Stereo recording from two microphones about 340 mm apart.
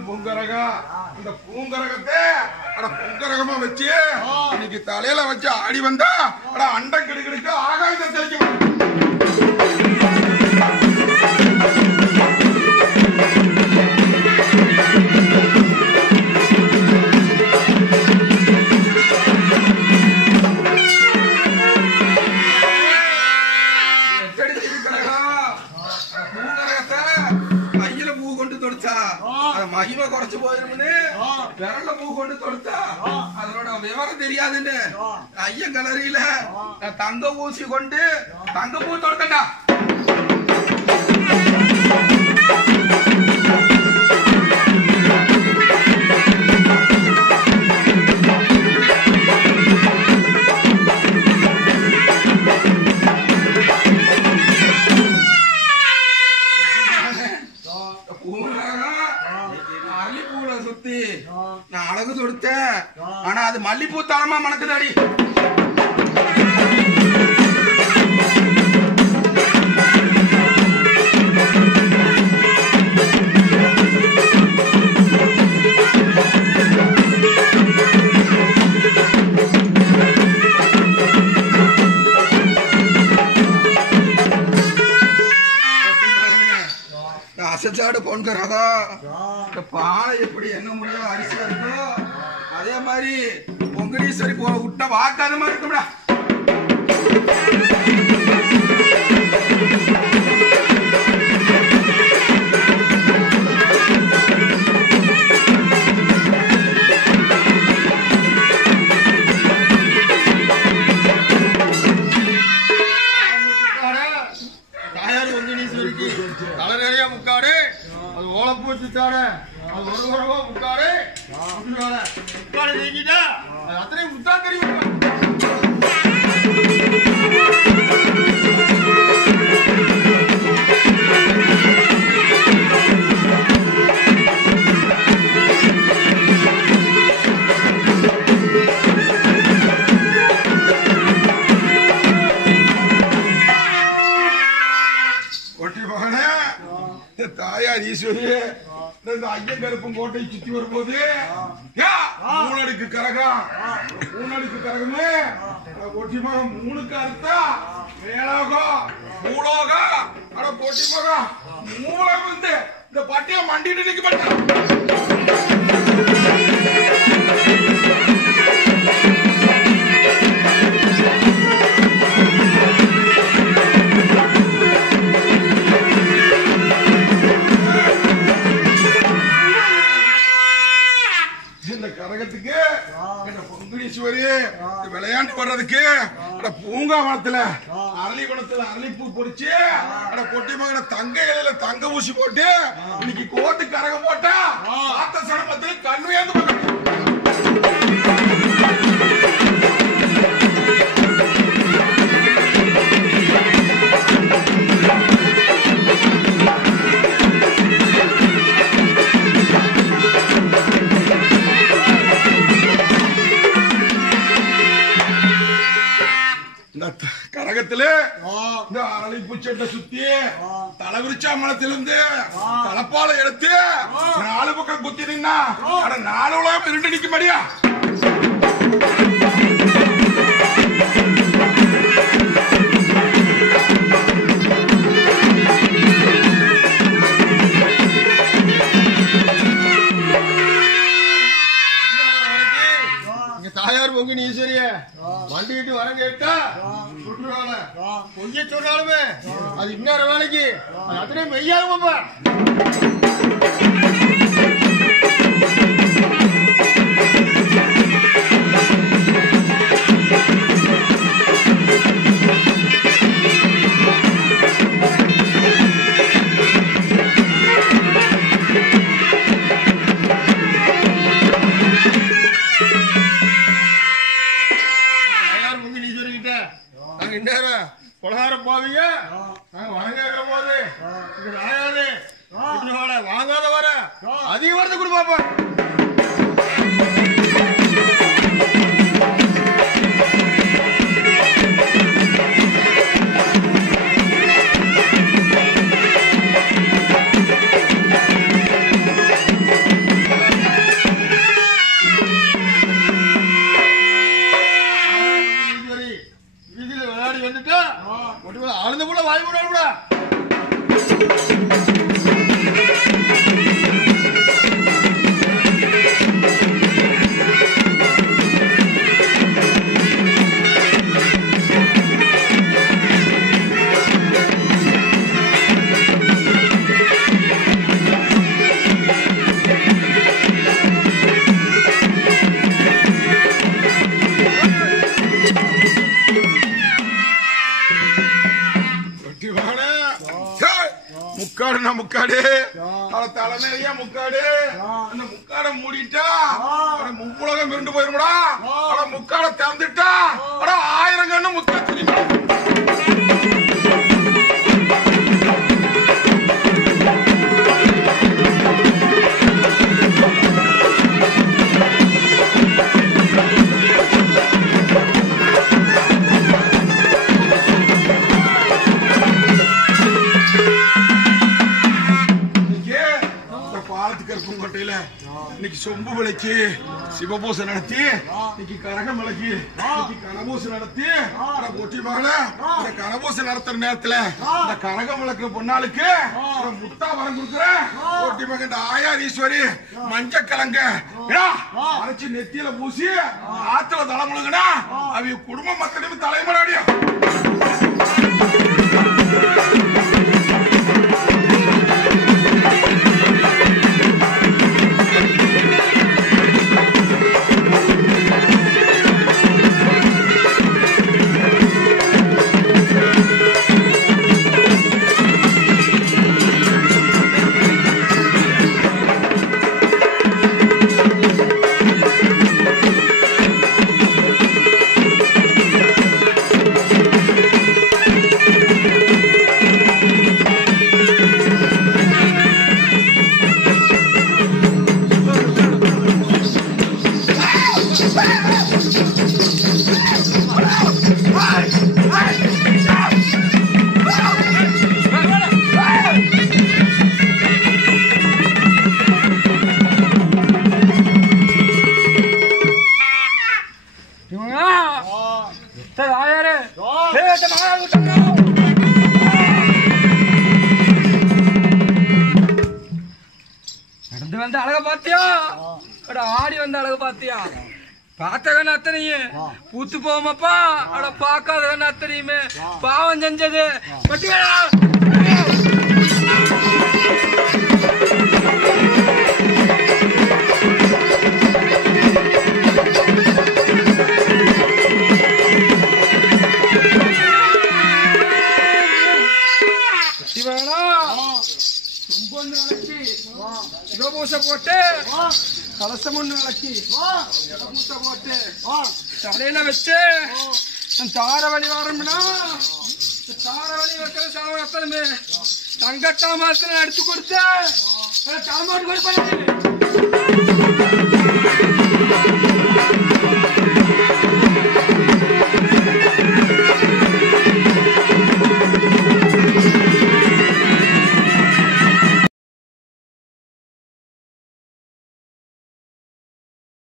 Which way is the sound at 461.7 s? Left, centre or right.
Right.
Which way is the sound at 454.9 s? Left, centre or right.
Centre.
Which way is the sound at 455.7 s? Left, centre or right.
Centre.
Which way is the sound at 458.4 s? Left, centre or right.
Centre.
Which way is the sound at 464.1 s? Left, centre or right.
Centre.